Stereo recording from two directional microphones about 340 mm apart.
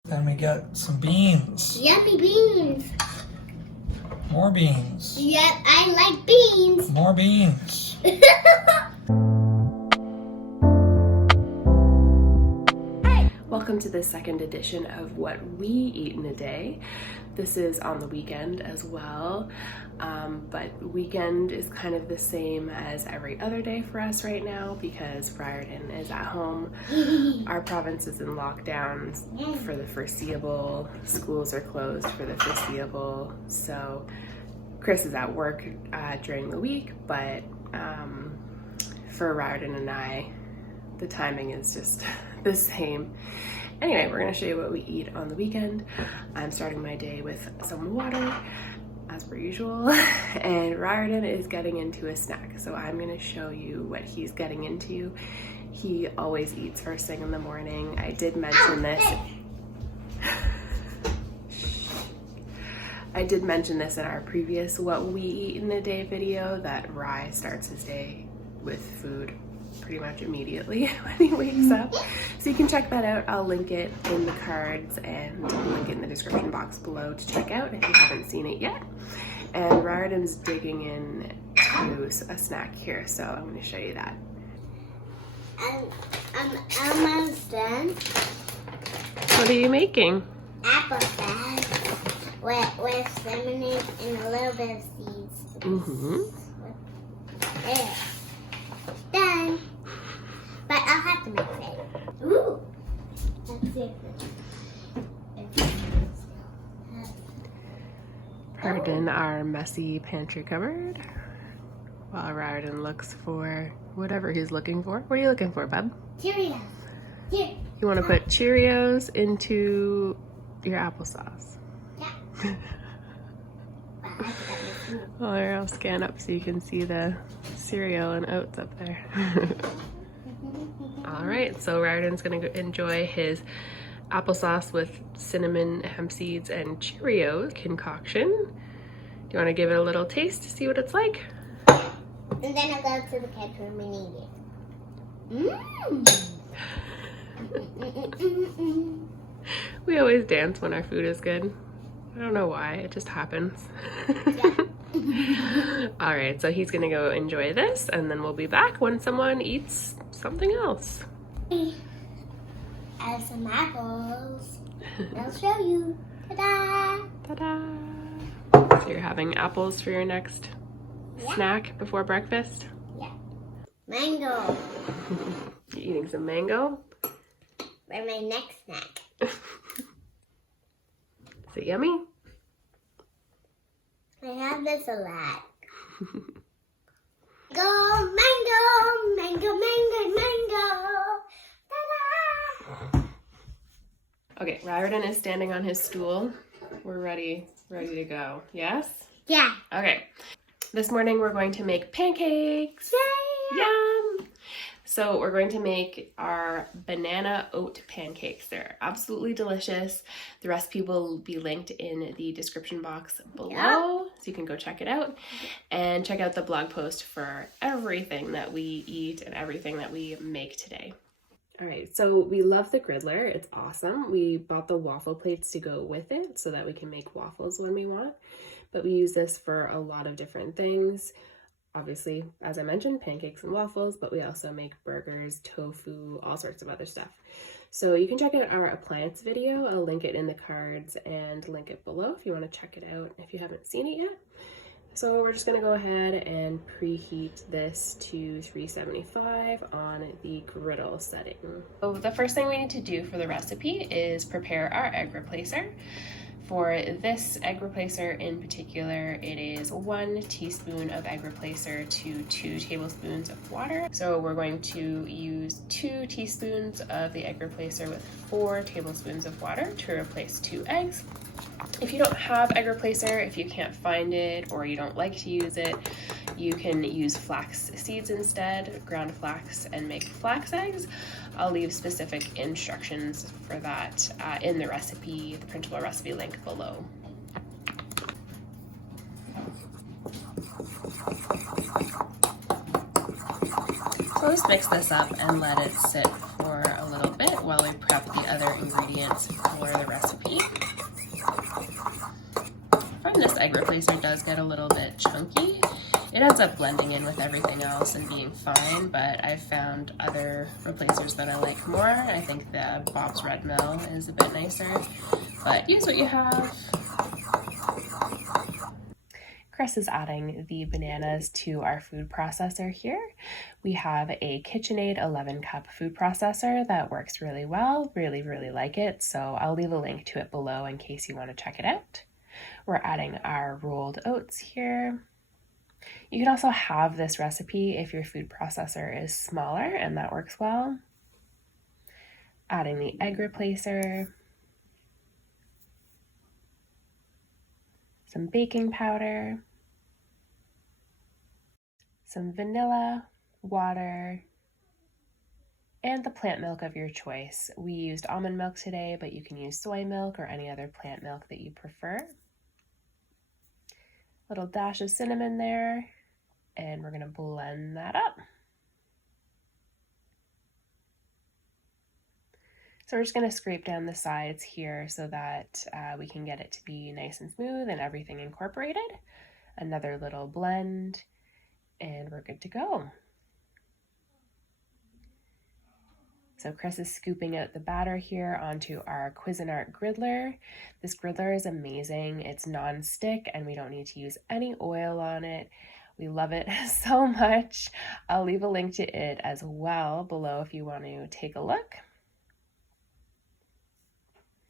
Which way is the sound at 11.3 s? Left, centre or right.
Centre.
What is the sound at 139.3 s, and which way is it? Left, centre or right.
Speech, centre.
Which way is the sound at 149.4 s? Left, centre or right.
Centre.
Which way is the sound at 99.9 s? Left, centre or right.
Centre.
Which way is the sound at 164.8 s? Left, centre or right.
Centre.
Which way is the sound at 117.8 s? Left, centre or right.
Centre.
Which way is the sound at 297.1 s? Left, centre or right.
Centre.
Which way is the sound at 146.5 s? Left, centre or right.
Centre.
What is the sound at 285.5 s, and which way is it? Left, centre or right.
Speech, centre.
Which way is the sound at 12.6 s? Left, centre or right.
Centre.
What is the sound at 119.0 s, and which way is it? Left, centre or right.
Speech, centre.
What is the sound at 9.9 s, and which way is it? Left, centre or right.
Music, centre.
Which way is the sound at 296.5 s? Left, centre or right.
Centre.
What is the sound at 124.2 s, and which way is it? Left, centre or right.
Speech, centre.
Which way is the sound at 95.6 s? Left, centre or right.
Centre.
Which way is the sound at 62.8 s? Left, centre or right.
Centre.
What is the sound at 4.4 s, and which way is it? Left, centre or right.
A child's voice, centre.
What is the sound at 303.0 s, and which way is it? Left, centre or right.
A woman's voice, centre.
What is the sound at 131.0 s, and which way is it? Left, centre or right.
Speech, centre.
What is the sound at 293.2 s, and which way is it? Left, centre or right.
Whispering, centre.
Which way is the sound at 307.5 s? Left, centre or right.
Centre.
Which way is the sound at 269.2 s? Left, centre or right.
Centre.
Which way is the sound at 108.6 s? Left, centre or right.
Centre.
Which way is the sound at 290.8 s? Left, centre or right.
Centre.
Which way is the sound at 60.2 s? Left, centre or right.
Centre.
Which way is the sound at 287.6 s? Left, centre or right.
Centre.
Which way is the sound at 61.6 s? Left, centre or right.
Centre.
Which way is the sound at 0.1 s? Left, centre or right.
Centre.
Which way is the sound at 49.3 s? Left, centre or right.
Centre.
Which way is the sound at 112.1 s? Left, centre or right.
Centre.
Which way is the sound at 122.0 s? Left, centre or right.
Centre.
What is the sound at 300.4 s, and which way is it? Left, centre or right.
Cutlery, centre.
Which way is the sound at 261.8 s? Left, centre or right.
Centre.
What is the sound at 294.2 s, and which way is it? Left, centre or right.
Chopping, centre.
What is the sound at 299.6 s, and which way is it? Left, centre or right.
Chopping, centre.